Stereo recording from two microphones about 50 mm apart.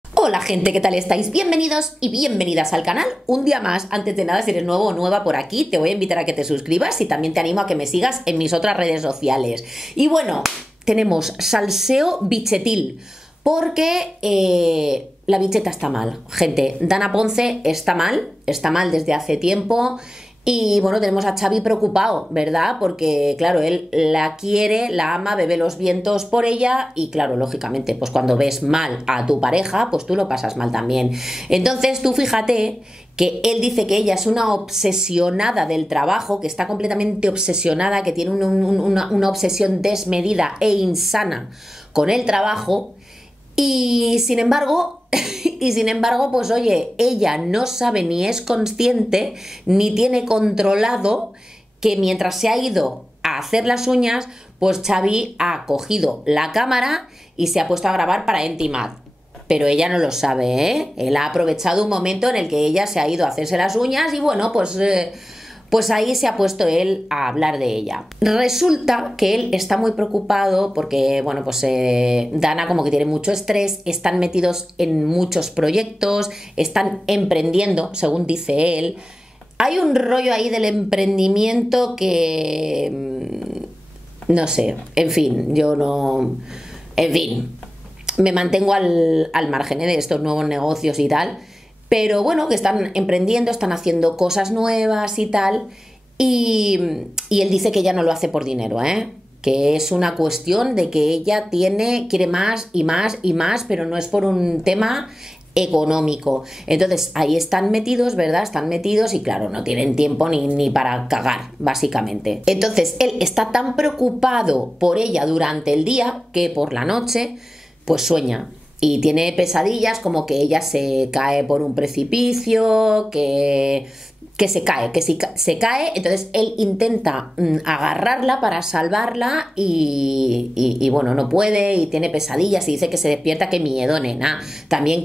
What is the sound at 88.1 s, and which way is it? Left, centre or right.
A woman's voice, centre.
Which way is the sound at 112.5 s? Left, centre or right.
Centre.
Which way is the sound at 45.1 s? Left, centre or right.
Centre.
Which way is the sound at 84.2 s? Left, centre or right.
Centre.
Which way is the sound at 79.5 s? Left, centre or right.
Centre.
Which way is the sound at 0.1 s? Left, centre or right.
Centre.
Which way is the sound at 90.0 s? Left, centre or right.
Centre.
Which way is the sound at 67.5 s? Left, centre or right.
Centre.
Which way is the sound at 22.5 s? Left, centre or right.
Centre.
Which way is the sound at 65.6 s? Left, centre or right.
Centre.